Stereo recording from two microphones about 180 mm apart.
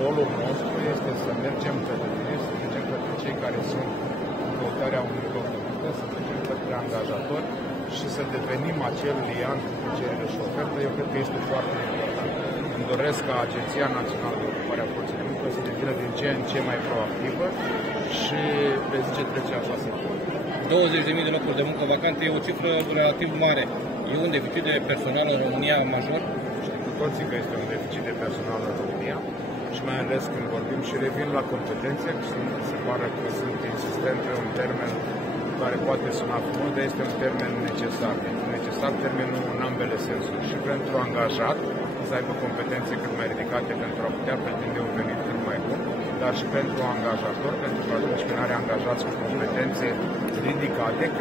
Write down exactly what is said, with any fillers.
Rolul nostru este să mergem către tine, să mergem către cei care sunt în căutarea unui loc de muncă, să mergem către angajatori și să devenim acel liant cu cerere și ofertă. Eu cred că este foarte important. Îmi doresc ca Agenția Națională de Ocupare a Forței de Muncă să devină din ce în ce mai proactivă și pe zi ce trece așa se poate. douăzeci de mii de locuri de muncă vacante e o cifră relativ mare. E un deficit de personal în România major? Știm cu toții că este un deficit de personal în România și mai ales când vorbim și revin la competențe, se pare că sunt insistent pe un termen care poate suna frumos, dar este un termen necesar. Este necesar termenul în ambele sensuri. Și pentru angajat să aibă competențe cât mai ridicate pentru a putea pretinde un venit cât mai bun, dar și pentru angajator, pentru că atunci când are angajați cu competențe ridicate,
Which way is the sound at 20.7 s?
80° right.